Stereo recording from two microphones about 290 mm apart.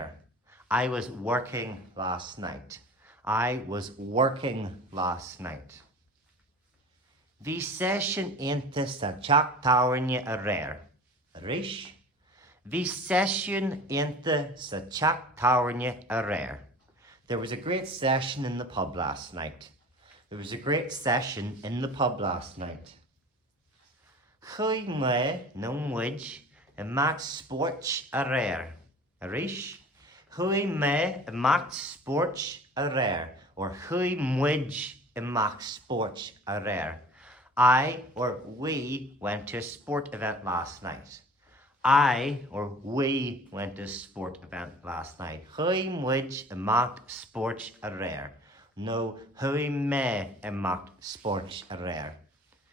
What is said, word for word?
I was working last night. I was working last night. Bhí session intas a teach táirne a réir. Rish. Bhí session intas a teach táirne a réir. There was a great session in the pub last night. There was a great session in the pub last night. Chuig me no muid a mat sport a réir. Rish. Chuig me a mat sport a réir. Or chuig muid a mat sport a réir. I or we went to a sport event last night. I or we went to a sport event last night. Hui muid a mat sport a réir. No, hui me a mat sport a réir.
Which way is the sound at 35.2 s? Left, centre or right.
Centre.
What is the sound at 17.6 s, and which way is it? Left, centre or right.
Speech, centre.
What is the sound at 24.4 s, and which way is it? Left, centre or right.
Speech, centre.